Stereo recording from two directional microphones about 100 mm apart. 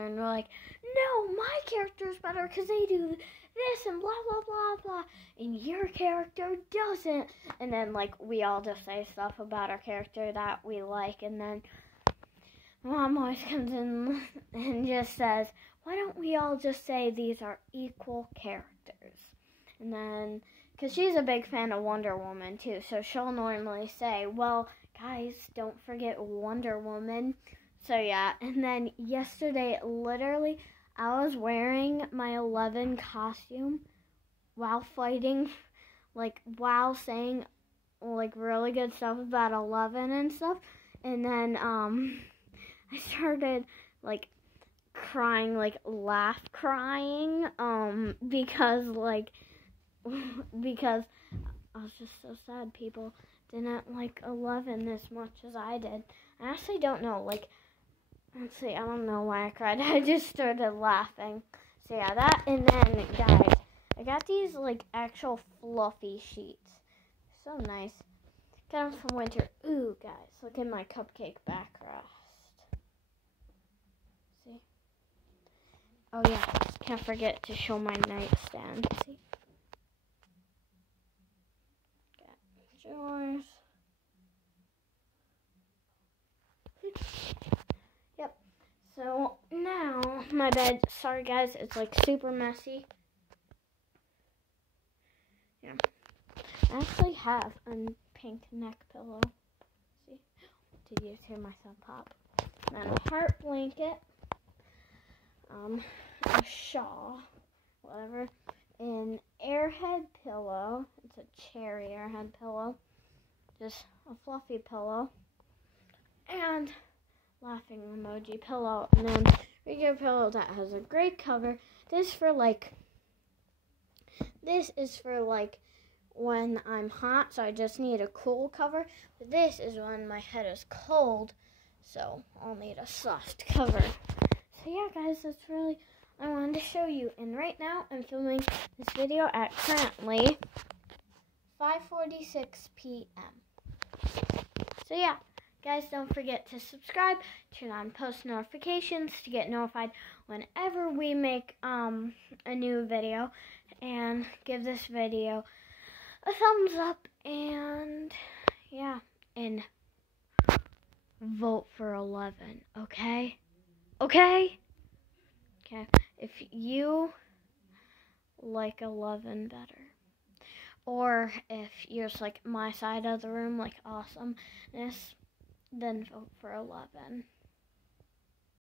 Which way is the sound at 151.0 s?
35° right (ahead or behind).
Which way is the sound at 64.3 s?
20° left (ahead or behind).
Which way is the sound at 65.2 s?
30° left (ahead or behind).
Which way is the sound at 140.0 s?
45° right (ahead or behind).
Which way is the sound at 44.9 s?
25° right (ahead or behind).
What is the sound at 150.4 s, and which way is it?
A woman's voice, 55° right (ahead or behind).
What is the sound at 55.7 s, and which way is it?
A woman's voice, 20° right (ahead or behind).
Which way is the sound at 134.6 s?
15° right (ahead or behind).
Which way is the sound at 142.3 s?
55° right (ahead or behind).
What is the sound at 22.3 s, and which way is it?
Speech, 25° right (ahead or behind).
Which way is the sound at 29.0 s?
25° right (ahead or behind).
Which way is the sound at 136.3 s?
10° right (ahead or behind).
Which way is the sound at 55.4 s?
5° right (ahead or behind).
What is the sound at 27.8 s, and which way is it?
A woman's voice, 10° right (ahead or behind).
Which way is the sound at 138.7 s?
25° right (ahead or behind).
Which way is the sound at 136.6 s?
20° right (ahead or behind).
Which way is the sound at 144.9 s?
40° right (ahead or behind).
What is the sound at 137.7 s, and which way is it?
Speech, 50° right (ahead or behind).